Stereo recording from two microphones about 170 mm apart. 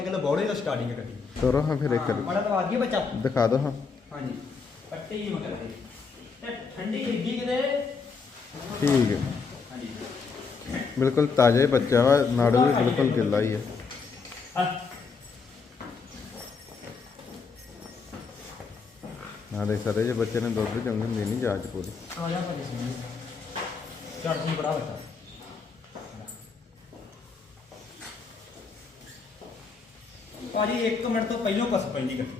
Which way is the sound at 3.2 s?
20° left (ahead or behind).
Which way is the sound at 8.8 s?
15° left (ahead or behind).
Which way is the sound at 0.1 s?
Centre (ahead or behind).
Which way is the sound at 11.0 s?
15° left (ahead or behind).